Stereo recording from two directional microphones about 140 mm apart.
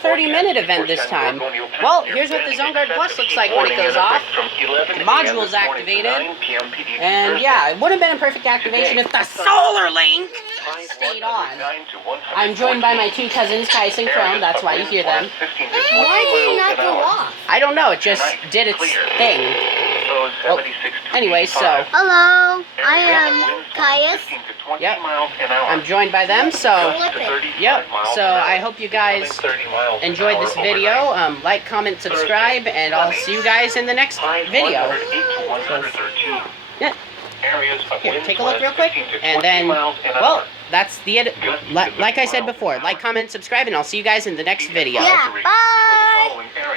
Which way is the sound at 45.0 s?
30° left (ahead or behind).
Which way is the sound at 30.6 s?
10° left (ahead or behind).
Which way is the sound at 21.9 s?
30° right (ahead or behind).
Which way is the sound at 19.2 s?
25° left (ahead or behind).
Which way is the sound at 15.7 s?
40° right (ahead or behind).